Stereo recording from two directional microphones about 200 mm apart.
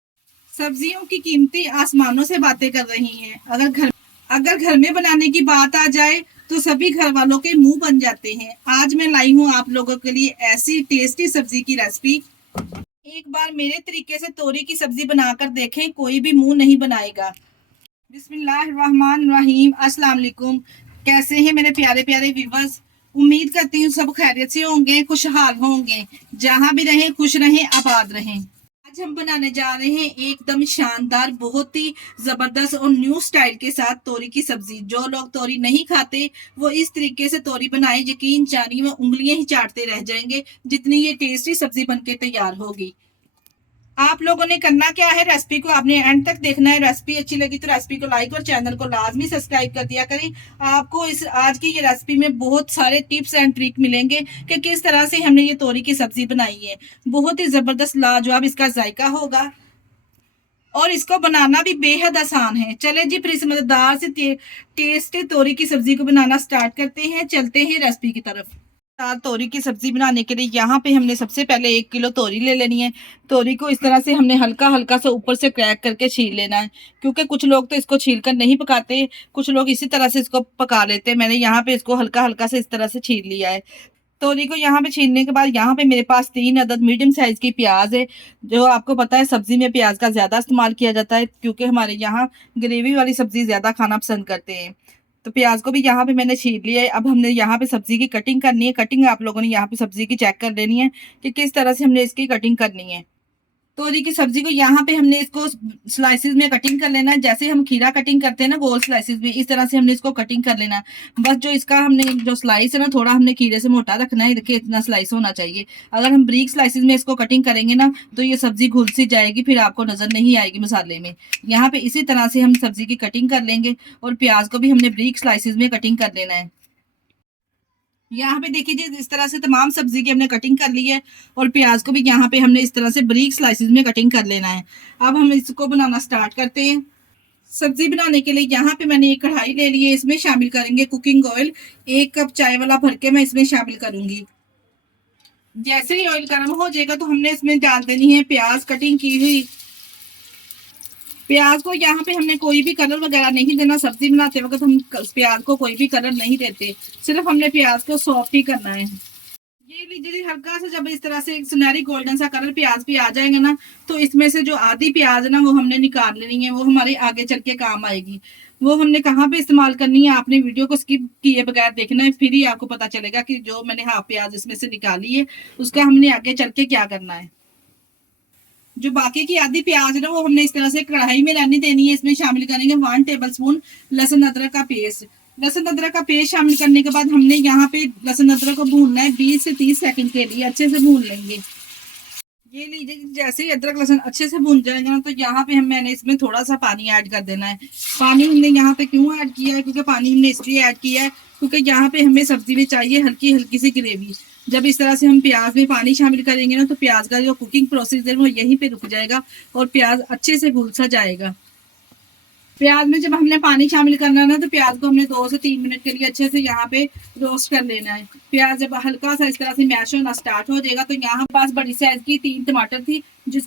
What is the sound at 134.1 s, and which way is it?
A woman's voice, 25° right (ahead or behind).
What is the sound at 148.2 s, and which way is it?
A woman's voice, 40° right (ahead or behind).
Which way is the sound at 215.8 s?
35° right (ahead or behind).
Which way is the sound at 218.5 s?
35° right (ahead or behind).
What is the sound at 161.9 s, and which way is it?
A woman's voice, 30° right (ahead or behind).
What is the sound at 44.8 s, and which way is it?
Speech, 40° left (ahead or behind).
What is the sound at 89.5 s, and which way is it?
Speech, 5° right (ahead or behind).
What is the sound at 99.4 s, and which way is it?
A woman's voice, 30° right (ahead or behind).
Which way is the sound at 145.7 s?
30° right (ahead or behind).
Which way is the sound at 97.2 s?
Centre (ahead or behind).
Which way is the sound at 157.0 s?
40° right (ahead or behind).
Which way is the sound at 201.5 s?
40° right (ahead or behind).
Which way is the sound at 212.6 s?
20° right (ahead or behind).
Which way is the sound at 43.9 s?
40° left (ahead or behind).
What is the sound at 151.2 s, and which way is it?
A woman's voice, 40° right (ahead or behind).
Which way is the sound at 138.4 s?
45° right (ahead or behind).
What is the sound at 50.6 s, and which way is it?
Speech, 40° left (ahead or behind).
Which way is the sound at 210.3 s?
40° right (ahead or behind).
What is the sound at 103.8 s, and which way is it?
A woman's voice, 20° right (ahead or behind).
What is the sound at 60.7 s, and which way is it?
Speech, 35° left (ahead or behind).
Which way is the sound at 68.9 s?
5° left (ahead or behind).